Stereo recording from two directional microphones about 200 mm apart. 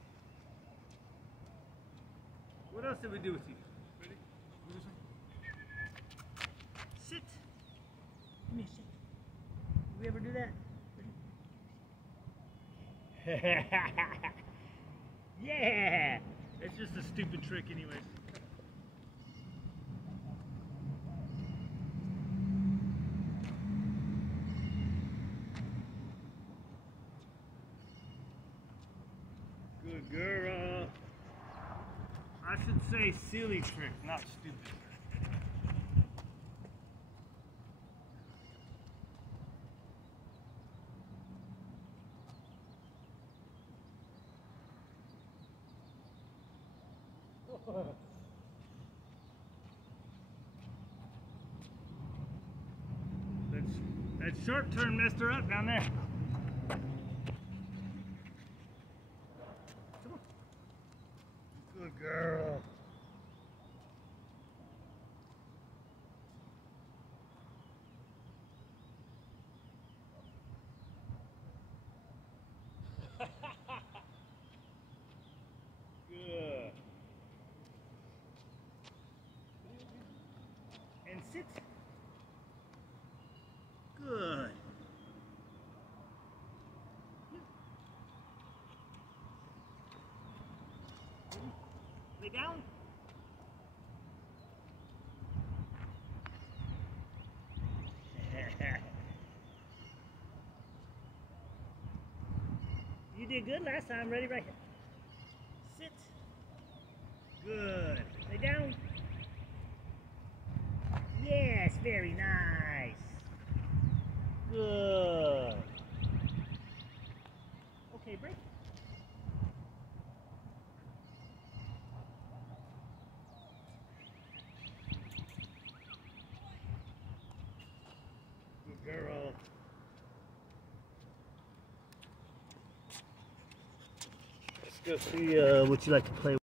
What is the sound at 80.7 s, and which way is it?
Vehicle, centre (ahead or behind).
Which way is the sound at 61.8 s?
Centre (ahead or behind).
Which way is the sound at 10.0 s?
Centre (ahead or behind).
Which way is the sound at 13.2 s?
5° left (ahead or behind).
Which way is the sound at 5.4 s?
5° left (ahead or behind).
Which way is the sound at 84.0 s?
Centre (ahead or behind).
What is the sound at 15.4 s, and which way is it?
Speech, 5° left (ahead or behind).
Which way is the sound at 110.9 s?
10° right (ahead or behind).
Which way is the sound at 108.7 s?
15° right (ahead or behind).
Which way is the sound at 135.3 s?
10° right (ahead or behind).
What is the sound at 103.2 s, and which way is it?
Speech, centre (ahead or behind).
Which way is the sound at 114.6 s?
10° right (ahead or behind).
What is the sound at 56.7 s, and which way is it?
Vehicle, 10° left (ahead or behind).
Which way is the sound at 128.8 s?
5° left (ahead or behind).